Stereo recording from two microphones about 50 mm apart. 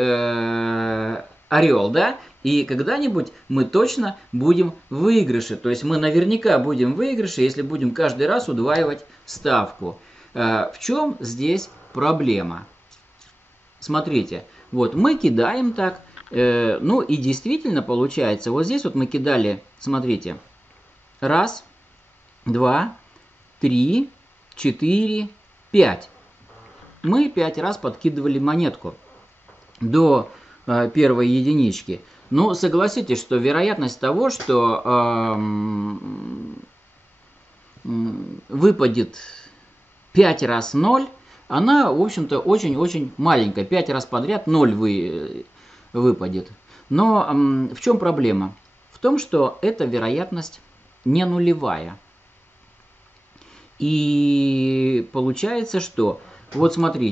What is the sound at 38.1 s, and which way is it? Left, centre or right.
Speech, centre.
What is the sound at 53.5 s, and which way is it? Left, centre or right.
Speech, centre.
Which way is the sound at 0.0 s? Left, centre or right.
Centre.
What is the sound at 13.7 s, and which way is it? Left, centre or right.
Speech, centre.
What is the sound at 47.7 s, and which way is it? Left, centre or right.
Speech, centre.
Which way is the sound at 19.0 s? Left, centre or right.
Centre.